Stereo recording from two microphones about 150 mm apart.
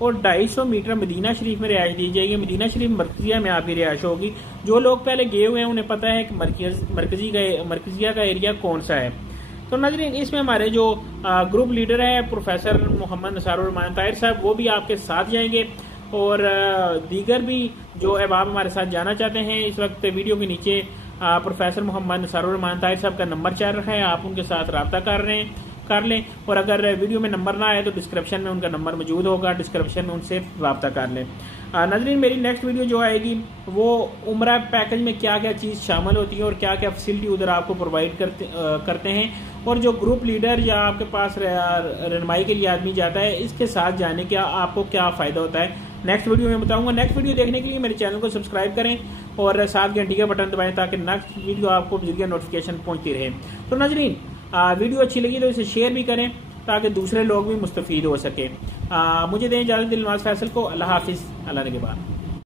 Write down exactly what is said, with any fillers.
और ढाई सौ मीटर मदीना शरीफ में रिहाइश दी जाएगी। मदीना शरीफ मरकजिया में आपकी रिहाइश होगी। जो लोग पहले गए हुए हैं उन्हें पता है कि मरकजी का मरकजिया का एरिया कौन सा है। तो नाज़रीन, इसमें हमारे जो ग्रुप लीडर है प्रोफेसर मोहम्मद नसारुर रहमान ताहिर साहब, वो भी आपके साथ जाएंगे और दीगर भी जो अहबाब हमारे साथ जाना चाहते हैं, इस वक्त वीडियो के नीचे प्रोफेसर मोहम्मद नसारुर रहमान ताहिर साहब का नंबर चल रहा है, आप उनके साथ रब्ता कर रहे हैं कर लें। और अगर वीडियो में नंबर ना आए तो डिस्क्रिप्शन में उनका नंबर मौजूद होगा, डिस्क्रिप्शन में उनसे रब्ता कर लें। नाज़रीन, मेरी नेक्स्ट वीडियो जो आएगी वो उम्रा पैकेज में क्या क्या चीज़ शामिल होती है और क्या क्या फैसिलिटी उधर आपको प्रोवाइड करते आ, करते हैं, और जो ग्रुप लीडर या आपके पास रहनुमाई के लिए आदमी जाता है, इसके साथ जाने का आपको क्या फ़ायदा होता है, नेक्स्ट वीडियो में बताऊंगा। नेक्स्ट वीडियो देखने के लिए मेरे चैनल को सब्सक्राइब करें और साथ घंटी का बटन दबाएं ताकि नेक्स्ट वीडियो आपको जरिए नोटिफिकेशन पहुंचती रहे। तो नाज़रीन, वीडियो अच्छी लगी तो इसे शेयर भी करें ताकि दूसरे लोग भी मुस्तफीद हो सके। मुझे दें इजाज़त, दिलनवाज फैसल को। अल्लाह हाफिज़, अल्लाह निगहबान।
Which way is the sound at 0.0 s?
15° left (ahead or behind).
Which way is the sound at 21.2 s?
15° left (ahead or behind).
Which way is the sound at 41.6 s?
20° left (ahead or behind).